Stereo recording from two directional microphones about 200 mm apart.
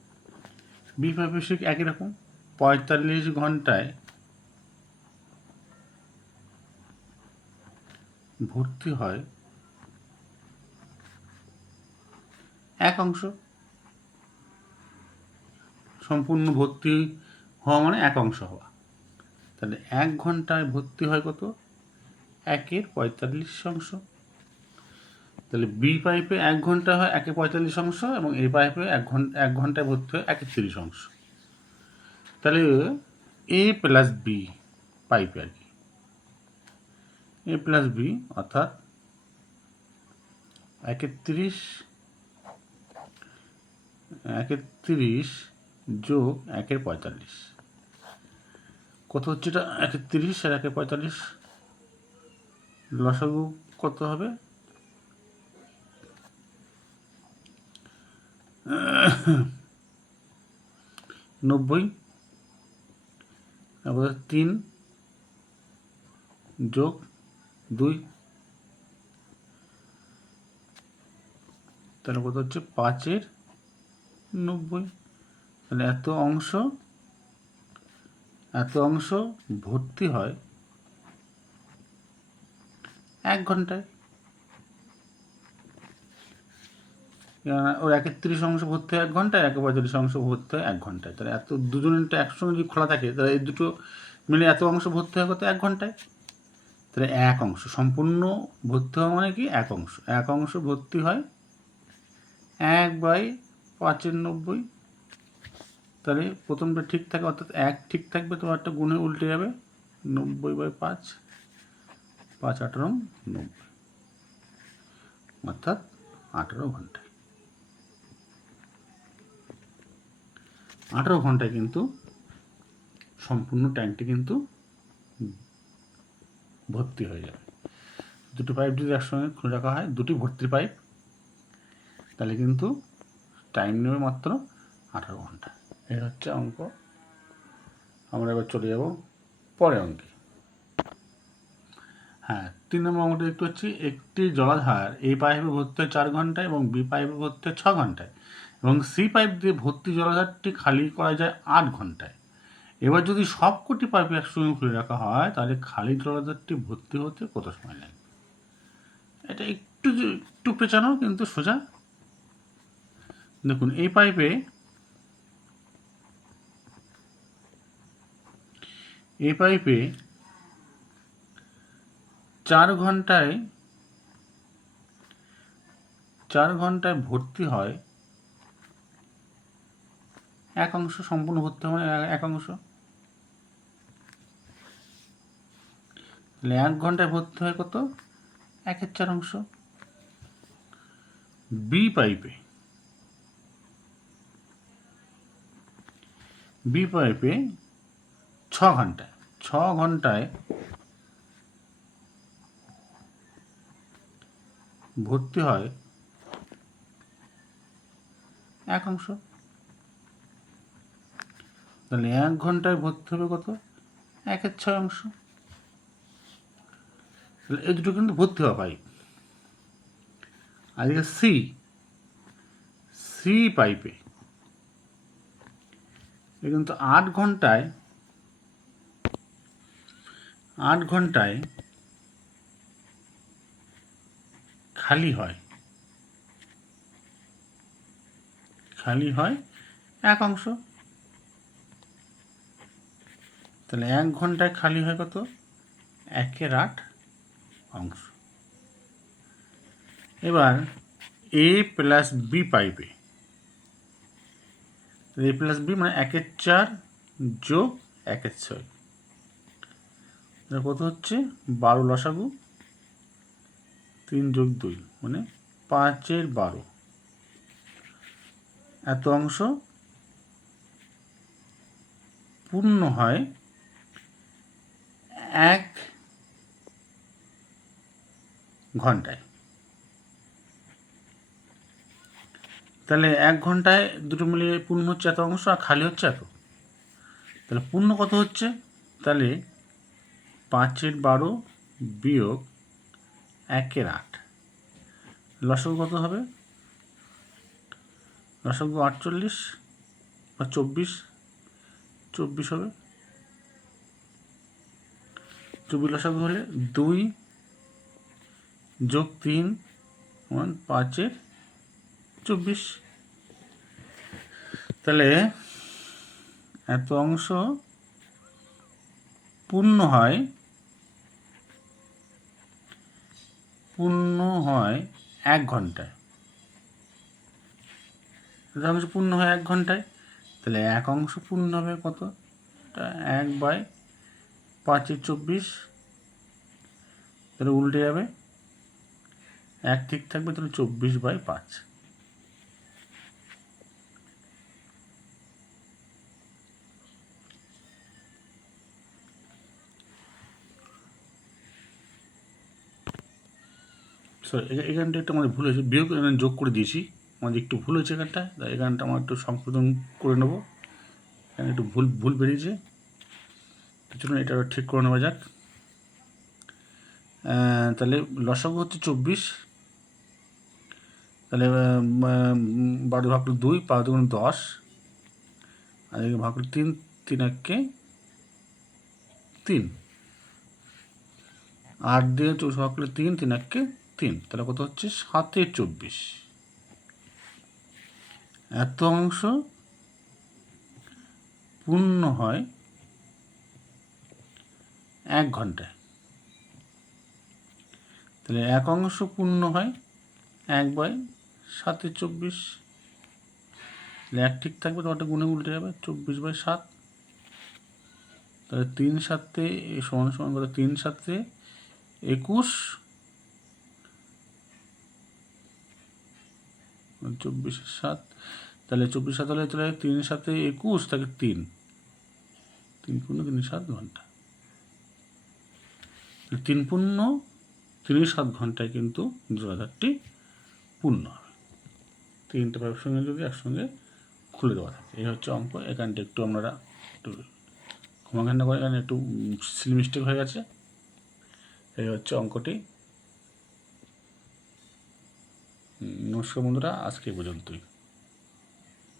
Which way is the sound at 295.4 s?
10° right (ahead or behind).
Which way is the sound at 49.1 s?
Centre (ahead or behind).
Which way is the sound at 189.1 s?
5° right (ahead or behind).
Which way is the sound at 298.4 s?
10° right (ahead or behind).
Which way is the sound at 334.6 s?
15° right (ahead or behind).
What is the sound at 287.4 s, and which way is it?
Speech, 5° right (ahead or behind).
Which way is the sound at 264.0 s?
10° right (ahead or behind).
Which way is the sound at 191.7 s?
Centre (ahead or behind).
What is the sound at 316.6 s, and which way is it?
Speech, 10° right (ahead or behind).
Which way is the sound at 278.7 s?
15° right (ahead or behind).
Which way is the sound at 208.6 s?
Centre (ahead or behind).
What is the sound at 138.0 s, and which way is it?
Speech, 10° right (ahead or behind).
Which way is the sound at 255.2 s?
10° right (ahead or behind).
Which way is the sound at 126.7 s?
5° right (ahead or behind).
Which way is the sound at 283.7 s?
15° right (ahead or behind).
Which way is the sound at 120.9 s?
Centre (ahead or behind).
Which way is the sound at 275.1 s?
10° right (ahead or behind).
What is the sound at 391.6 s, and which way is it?
Speech, 15° right (ahead or behind).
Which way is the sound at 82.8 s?
5° right (ahead or behind).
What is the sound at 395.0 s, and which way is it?
Speech, 15° right (ahead or behind).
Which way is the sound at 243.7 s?
15° right (ahead or behind).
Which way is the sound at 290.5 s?
10° right (ahead or behind).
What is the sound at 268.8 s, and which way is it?
Speech, 10° right (ahead or behind).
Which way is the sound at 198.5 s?
5° right (ahead or behind).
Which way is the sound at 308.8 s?
10° right (ahead or behind).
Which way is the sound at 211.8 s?
Centre (ahead or behind).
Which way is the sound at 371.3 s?
15° right (ahead or behind).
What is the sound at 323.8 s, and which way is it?
Speech, 15° right (ahead or behind).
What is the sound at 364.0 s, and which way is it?
A man's voice, 15° right (ahead or behind).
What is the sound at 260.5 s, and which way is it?
Speech, 10° right (ahead or behind).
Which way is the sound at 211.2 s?
40° right (ahead or behind).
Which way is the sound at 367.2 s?
20° right (ahead or behind).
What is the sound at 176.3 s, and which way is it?
Speech, 5° right (ahead or behind).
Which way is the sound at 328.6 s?
10° right (ahead or behind).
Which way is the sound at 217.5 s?
Centre (ahead or behind).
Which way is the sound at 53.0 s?
Centre (ahead or behind).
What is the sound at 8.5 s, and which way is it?
Speech, 5° right (ahead or behind).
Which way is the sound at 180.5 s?
5° right (ahead or behind).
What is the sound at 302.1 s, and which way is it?
Speech, 15° right (ahead or behind).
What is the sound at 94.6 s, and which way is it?
Speech, centre (ahead or behind).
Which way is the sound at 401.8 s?
10° right (ahead or behind).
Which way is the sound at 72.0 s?
Centre (ahead or behind).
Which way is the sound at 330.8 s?
15° right (ahead or behind).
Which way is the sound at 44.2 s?
5° right (ahead or behind).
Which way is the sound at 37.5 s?
5° right (ahead or behind).